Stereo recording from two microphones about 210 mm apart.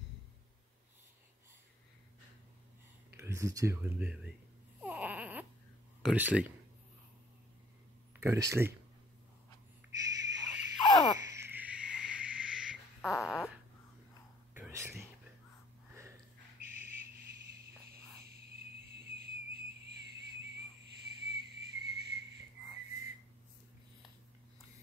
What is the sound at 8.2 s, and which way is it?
Speech, 15° right (ahead or behind).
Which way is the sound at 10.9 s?
20° left (ahead or behind).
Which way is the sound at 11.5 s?
5° right (ahead or behind).